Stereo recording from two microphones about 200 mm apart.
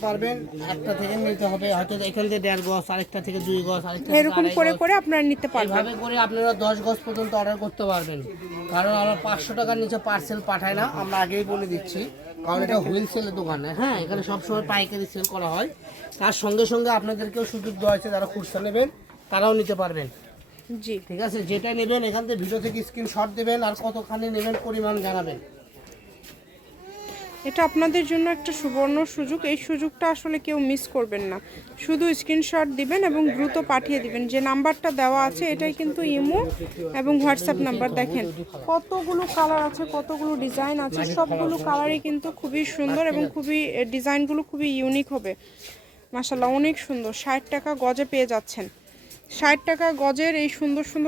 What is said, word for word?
পারবেন একটা থেকে নিতে হবে, হয়তো এখান থেকে দেড় গজ, আরেকটা থেকে দুই গজ, আরেকটা এরকম করে করে আপনারা নিতে পারবেন। এইভাবে করে আপনারা দশ গজ পর্যন্ত অর্ডার করতে পারবেন, কারণ আমরা পাঁচশো টাকার নিচে পার্সেল পাঠাই না, আমরা আগেই বলে দিচ্ছি, কারণ এটা হোলসেলের দোকানে। হ্যাঁ, এখানে সবসময় পাইকারি সেল করা হয়। তার সঙ্গে সঙ্গে আপনাদেরকেও সুযোগ দেওয়া হয়েছে, যারা খুচরা নেবেন তারাও নিতে পারবেন। জি ঠিক আছে, যেটা নেবেন এখান থেকে ভিডিও থেকে স্ক্রিনশট দেবেন আর কতখানি নেবেন পরিমাণ জানাবেন। এটা আপনাদের জন্য একটা সুবর্ণ সুযোগ, এই সুযোগটা আসলে কেউ মিস করবেন না। শুধু স্ক্রিনশট দিবেন এবং দ্রুত পাঠিয়ে দিবেন। যে নাম্বারটা দেওয়া আছে এটাই কিন্তু ইমো এবং হোয়াটসঅ্যাপ নাম্বার। দেখেন কতগুলো কালার আছে, কতগুলো ডিজাইন আছে, সবগুলো কালারই কিন্তু খুবই সুন্দর এবং খুবই ডিজাইনগুলো খুবই ইউনিক হবে। মাশাআল্লাহ অনেক সুন্দর। ষাট টাকা গজে পেয়ে যাচ্ছেন। ষাট টাকা গজের এই সুন্দর সুন্দর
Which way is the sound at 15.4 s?
30° left (ahead or behind).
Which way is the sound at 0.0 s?
15° left (ahead or behind).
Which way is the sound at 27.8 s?
5° left (ahead or behind).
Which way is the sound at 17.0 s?
10° left (ahead or behind).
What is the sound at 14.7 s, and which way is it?
Speech, 10° left (ahead or behind).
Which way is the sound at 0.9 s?
35° left (ahead or behind).